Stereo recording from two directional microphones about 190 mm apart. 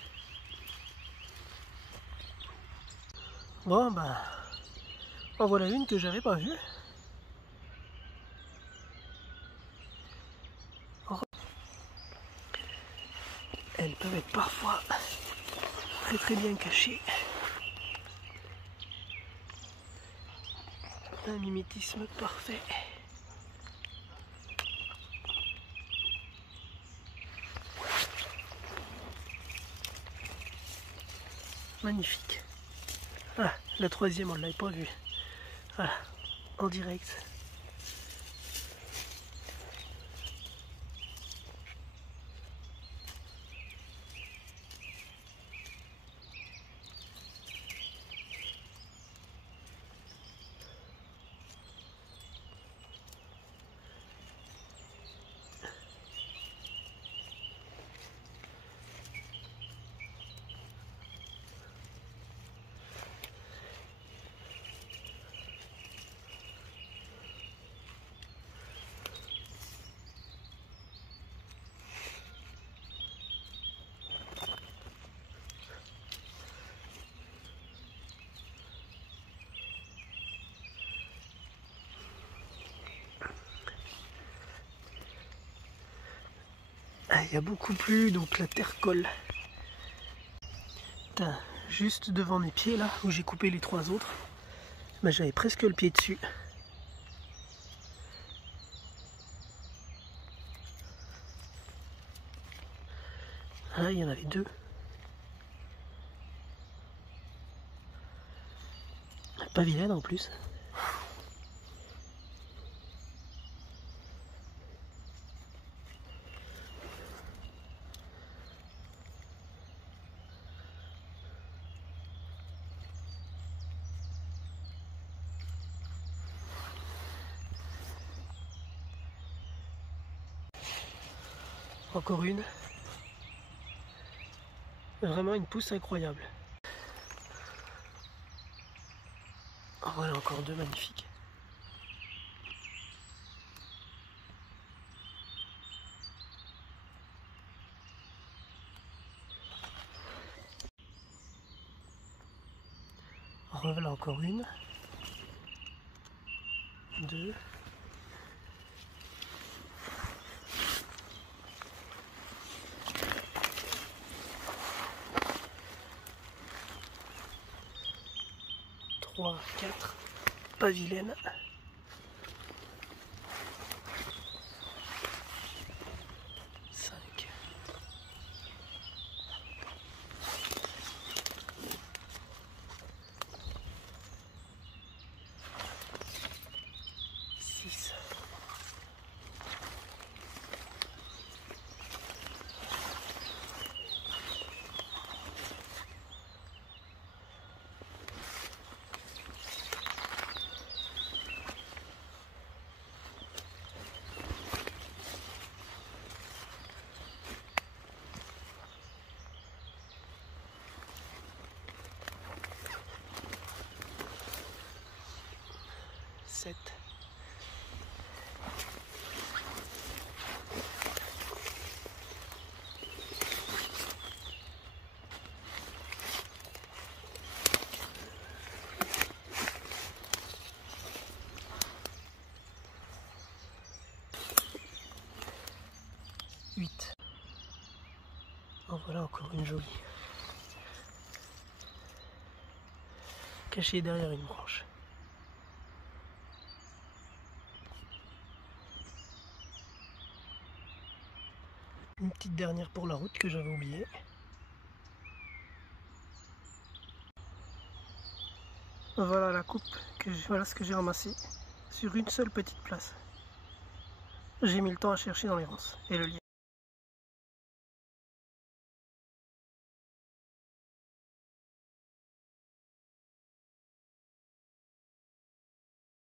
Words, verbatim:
Bon bah, en voilà une que j'avais pas vue. Elles peuvent être parfois très très bien cachées. Un mimétisme parfait. Magnifique. Ah, la troisième, on ne l'avait pas vue. Voilà, en direct. Il y a beaucoup plus, donc la terre colle. Putain, juste devant mes pieds là, où j'ai coupé les trois autres, bah, j'avais presque le pied dessus. Là, il y en avait deux. Pas vilaine en plus. Encore une. Vraiment une pousse incroyable. Oh, voilà encore deux magnifiques. Revoilà encore une. Deux. trois, quatre, pas vilaine. cinq. six. sept. huit. En voilà encore une jolie. Cachée derrière une branche. Une petite dernière pour la route que j'avais oubliée. Voilà la coupe, que voilà ce que j'ai ramassé sur une seule petite place. J'ai mis le temps à chercher dans les ronces et le lien.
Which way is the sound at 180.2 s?
30° right (ahead or behind).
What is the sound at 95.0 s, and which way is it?
Speech, 15° right (ahead or behind).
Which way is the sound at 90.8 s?
10° left (ahead or behind).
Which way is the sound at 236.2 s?
Centre (ahead or behind).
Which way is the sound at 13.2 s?
25° left (ahead or behind).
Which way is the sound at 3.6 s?
15° left (ahead or behind).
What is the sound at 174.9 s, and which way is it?
Walk, 5° left (ahead or behind).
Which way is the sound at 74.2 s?
25° left (ahead or behind).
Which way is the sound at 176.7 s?
5° left (ahead or behind).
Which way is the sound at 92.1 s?
15° left (ahead or behind).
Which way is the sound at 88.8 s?
10° left (ahead or behind).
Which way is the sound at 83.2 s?
5° left (ahead or behind).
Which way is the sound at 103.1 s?
10° left (ahead or behind).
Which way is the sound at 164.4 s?
Centre (ahead or behind).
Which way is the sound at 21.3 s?
5° left (ahead or behind).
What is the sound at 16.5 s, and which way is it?
Speech, 5° left (ahead or behind).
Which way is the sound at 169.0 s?
5° left (ahead or behind).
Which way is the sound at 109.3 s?
20° left (ahead or behind).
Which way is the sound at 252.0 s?
Centre (ahead or behind).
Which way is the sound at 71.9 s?
40° left (ahead or behind).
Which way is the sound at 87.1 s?
15° left (ahead or behind).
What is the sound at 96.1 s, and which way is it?
Speech, centre (ahead or behind).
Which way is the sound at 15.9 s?
10° left (ahead or behind).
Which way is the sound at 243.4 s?
10° left (ahead or behind).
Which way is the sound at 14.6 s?
15° left (ahead or behind).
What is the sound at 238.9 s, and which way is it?
Speech, 10° left (ahead or behind).